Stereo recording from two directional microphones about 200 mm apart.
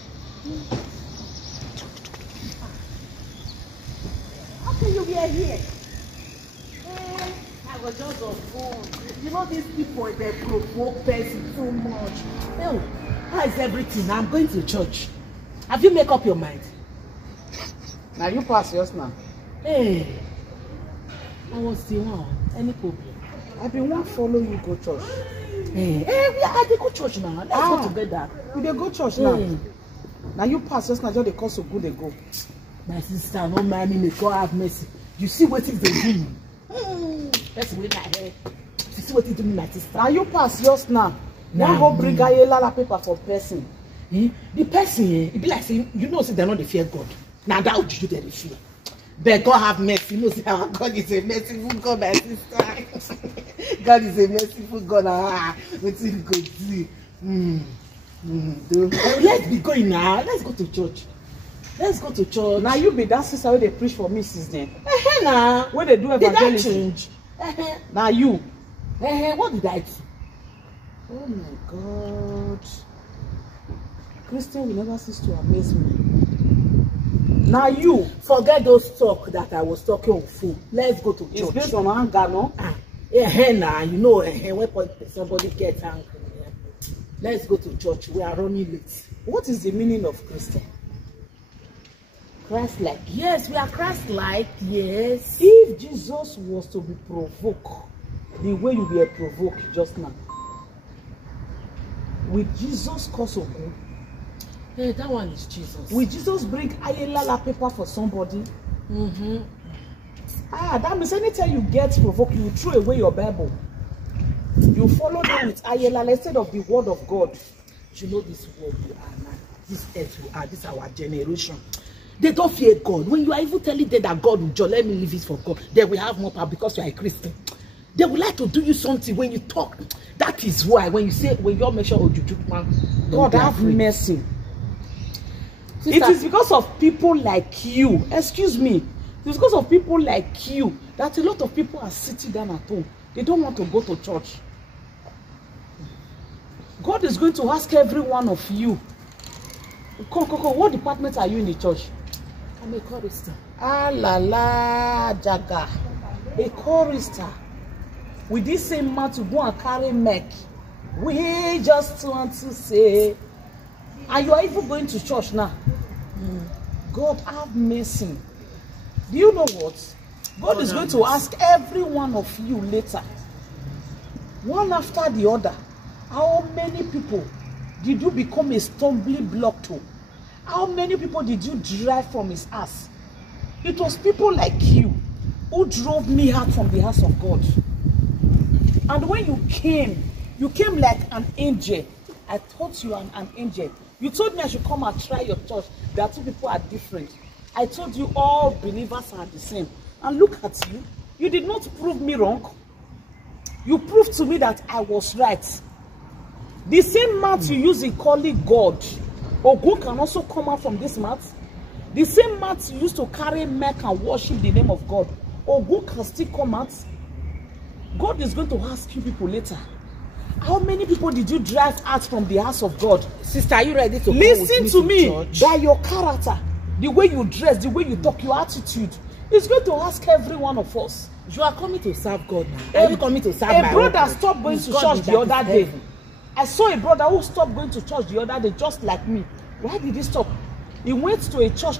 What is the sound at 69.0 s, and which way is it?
Speech, 10° right (ahead or behind).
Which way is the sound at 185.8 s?
10° left (ahead or behind).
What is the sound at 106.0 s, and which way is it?
Speech, 15° left (ahead or behind).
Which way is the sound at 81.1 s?
10° left (ahead or behind).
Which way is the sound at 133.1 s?
35° left (ahead or behind).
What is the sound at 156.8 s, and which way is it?
A man's voice, 15° left (ahead or behind).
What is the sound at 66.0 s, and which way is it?
Speech, 15° left (ahead or behind).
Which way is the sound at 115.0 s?
10° left (ahead or behind).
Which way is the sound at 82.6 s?
10° right (ahead or behind).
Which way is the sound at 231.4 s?
10° right (ahead or behind).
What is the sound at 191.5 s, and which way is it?
Speech, 30° left (ahead or behind).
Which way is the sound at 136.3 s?
15° left (ahead or behind).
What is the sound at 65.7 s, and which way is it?
A woman's voice, 15° left (ahead or behind).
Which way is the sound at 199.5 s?
10° left (ahead or behind).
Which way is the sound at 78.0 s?
15° right (ahead or behind).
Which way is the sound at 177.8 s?
15° left (ahead or behind).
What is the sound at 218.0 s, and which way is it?
A woman's voice, 10° left (ahead or behind).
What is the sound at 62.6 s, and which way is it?
A woman's voice, 15° left (ahead or behind).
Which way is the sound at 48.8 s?
Centre (ahead or behind).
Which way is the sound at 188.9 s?
10° left (ahead or behind).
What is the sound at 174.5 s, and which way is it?
A man's voice, 15° left (ahead or behind).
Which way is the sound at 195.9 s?
10° right (ahead or behind).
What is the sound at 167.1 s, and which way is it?
A man's voice, 10° left (ahead or behind).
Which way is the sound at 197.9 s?
Centre (ahead or behind).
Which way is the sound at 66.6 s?
10° right (ahead or behind).